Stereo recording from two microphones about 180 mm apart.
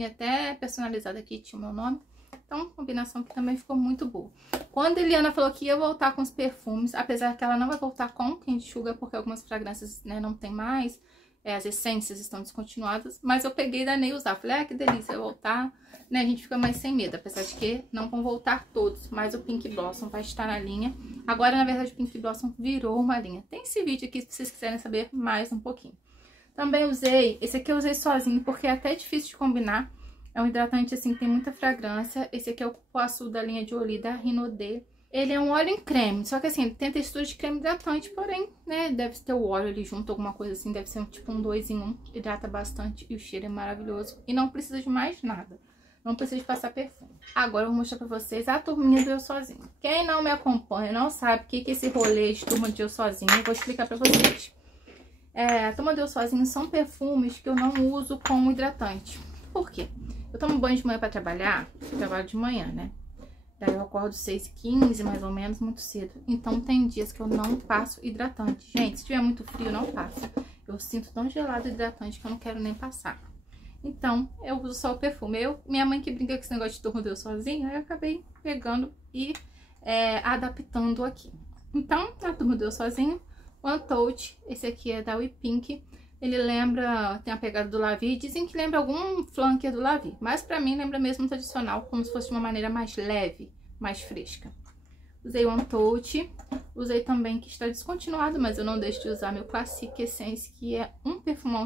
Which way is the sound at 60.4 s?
10° right (ahead or behind).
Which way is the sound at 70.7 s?
10° right (ahead or behind).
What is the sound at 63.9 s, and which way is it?
A woman's voice, 5° right (ahead or behind).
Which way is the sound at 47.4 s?
5° right (ahead or behind).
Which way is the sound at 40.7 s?
5° right (ahead or behind).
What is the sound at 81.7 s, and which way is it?
Speech, 5° right (ahead or behind).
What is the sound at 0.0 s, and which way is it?
A woman's voice, centre (ahead or behind).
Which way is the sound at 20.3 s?
Centre (ahead or behind).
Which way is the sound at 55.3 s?
10° right (ahead or behind).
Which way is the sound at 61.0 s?
5° right (ahead or behind).